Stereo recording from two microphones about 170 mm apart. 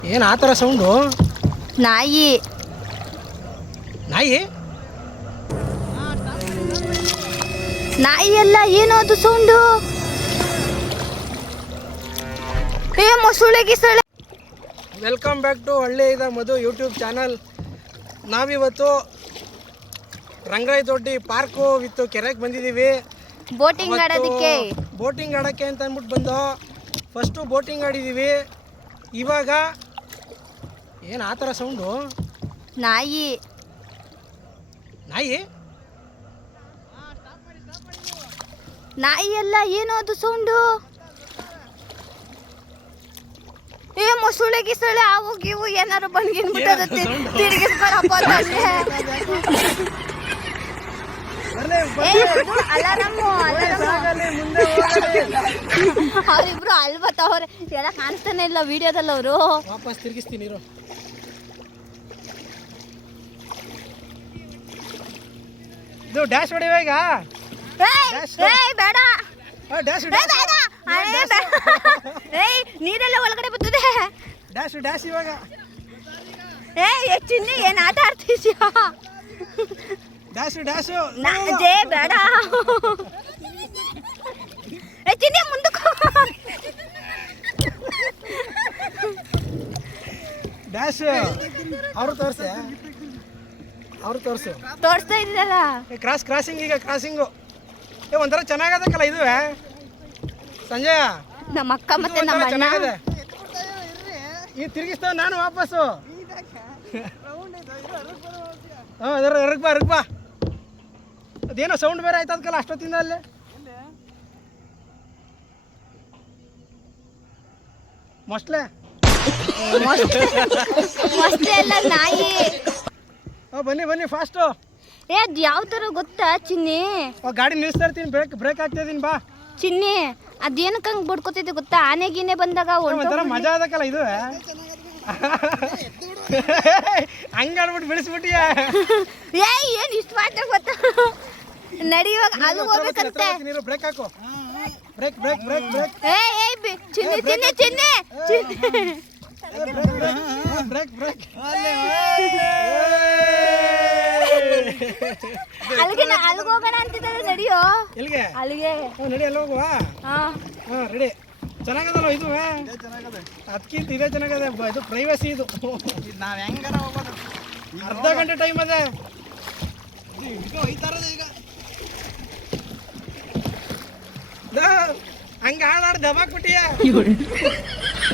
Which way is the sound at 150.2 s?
75° right (ahead or behind).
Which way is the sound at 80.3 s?
15° right (ahead or behind).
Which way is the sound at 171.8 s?
45° left (ahead or behind).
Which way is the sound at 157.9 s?
40° left (ahead or behind).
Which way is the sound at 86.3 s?
70° right (ahead or behind).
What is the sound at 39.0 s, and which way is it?
Speech, 5° right (ahead or behind).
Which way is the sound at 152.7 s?
50° left (ahead or behind).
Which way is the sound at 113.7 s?
25° right (ahead or behind).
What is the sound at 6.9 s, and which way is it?
Whale vocalization, 35° right (ahead or behind).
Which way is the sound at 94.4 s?
10° right (ahead or behind).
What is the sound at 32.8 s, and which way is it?
Speech, 5° right (ahead or behind).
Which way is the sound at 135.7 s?
65° right (ahead or behind).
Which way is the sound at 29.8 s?
30° right (ahead or behind).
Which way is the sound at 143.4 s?
20° left (ahead or behind).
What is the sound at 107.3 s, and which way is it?
Boat, 30° right (ahead or behind).